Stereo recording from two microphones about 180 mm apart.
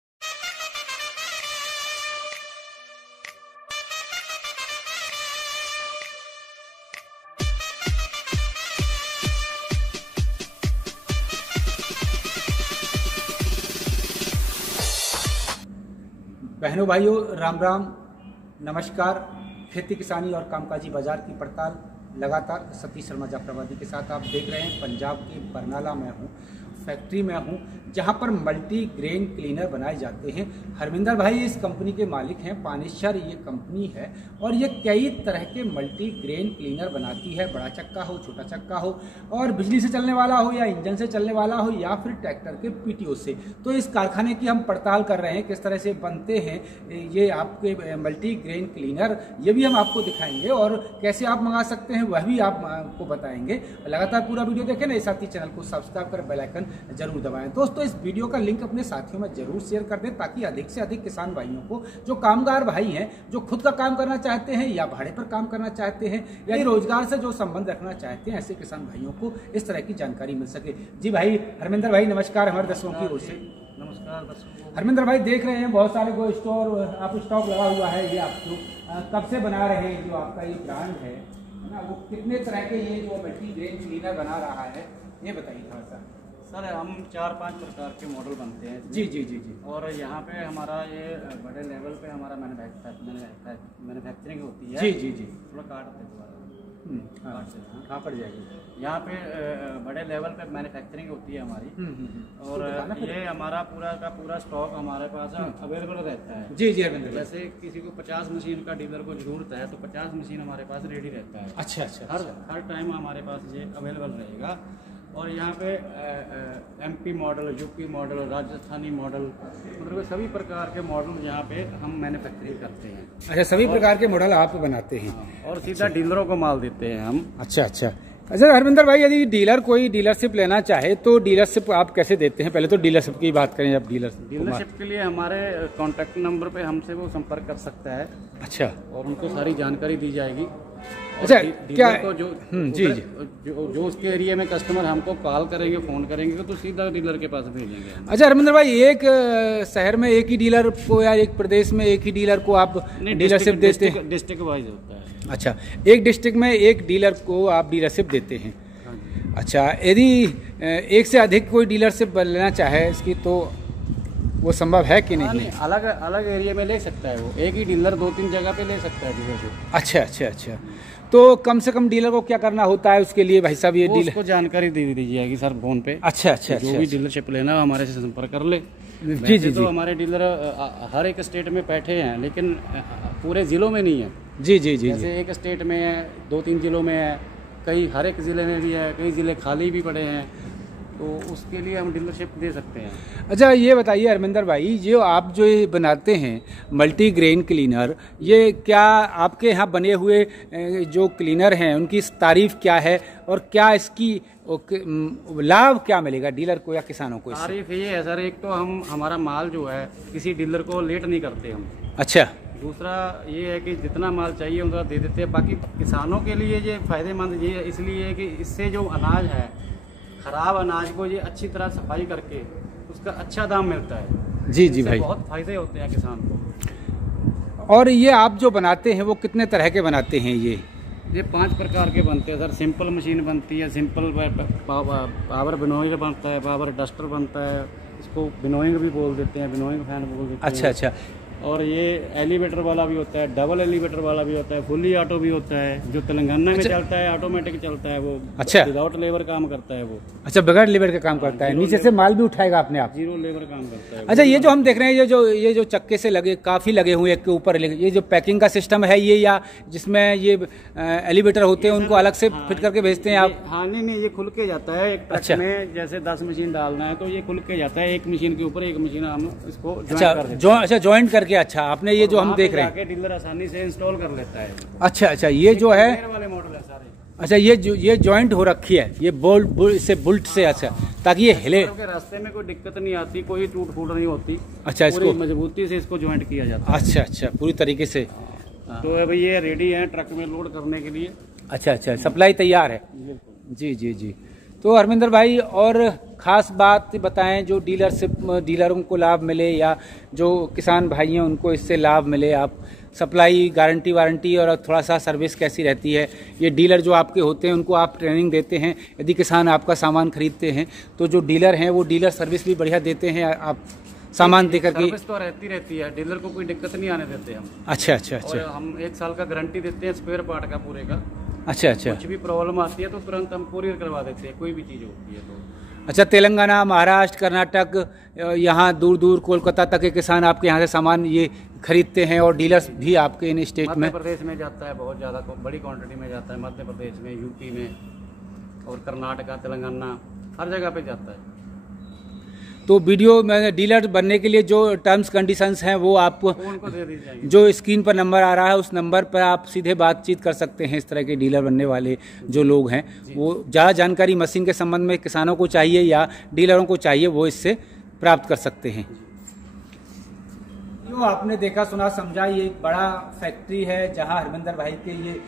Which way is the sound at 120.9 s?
35° left (ahead or behind).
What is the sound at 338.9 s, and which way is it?
A man's voice, 5° right (ahead or behind).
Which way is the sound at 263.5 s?
25° left (ahead or behind).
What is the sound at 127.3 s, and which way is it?
A man's voice, 20° left (ahead or behind).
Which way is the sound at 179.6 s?
40° right (ahead or behind).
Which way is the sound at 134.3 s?
15° right (ahead or behind).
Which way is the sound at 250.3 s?
5° left (ahead or behind).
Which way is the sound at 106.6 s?
60° right (ahead or behind).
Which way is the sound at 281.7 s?
20° left (ahead or behind).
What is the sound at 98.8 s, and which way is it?
A man's voice, centre (ahead or behind).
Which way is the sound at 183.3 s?
30° right (ahead or behind).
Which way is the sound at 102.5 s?
5° left (ahead or behind).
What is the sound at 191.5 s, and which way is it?
Speech, 20° right (ahead or behind).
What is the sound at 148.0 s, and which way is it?
A man's voice, centre (ahead or behind).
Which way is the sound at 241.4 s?
35° left (ahead or behind).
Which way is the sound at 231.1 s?
65° left (ahead or behind).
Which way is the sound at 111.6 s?
25° right (ahead or behind).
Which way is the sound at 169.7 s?
Centre (ahead or behind).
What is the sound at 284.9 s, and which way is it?
A man's voice, 25° left (ahead or behind).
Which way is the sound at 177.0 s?
50° right (ahead or behind).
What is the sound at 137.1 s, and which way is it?
Speech, 15° right (ahead or behind).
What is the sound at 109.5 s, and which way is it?
A man's voice, 55° right (ahead or behind).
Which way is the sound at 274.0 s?
60° left (ahead or behind).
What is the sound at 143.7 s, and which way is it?
A man's voice, 25° right (ahead or behind).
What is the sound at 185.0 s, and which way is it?
A man's voice, 25° right (ahead or behind).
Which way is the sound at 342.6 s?
5° left (ahead or behind).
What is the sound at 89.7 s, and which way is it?
A man's voice, 5° left (ahead or behind).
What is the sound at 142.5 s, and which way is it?
A man's voice, 5° left (ahead or behind).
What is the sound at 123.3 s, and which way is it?
A man's voice, 65° left (ahead or behind).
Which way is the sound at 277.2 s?
5° right (ahead or behind).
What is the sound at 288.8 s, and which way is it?
Speech, 55° left (ahead or behind).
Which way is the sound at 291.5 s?
10° right (ahead or behind).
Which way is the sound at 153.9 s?
35° right (ahead or behind).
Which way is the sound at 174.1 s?
50° right (ahead or behind).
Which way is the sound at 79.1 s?
10° right (ahead or behind).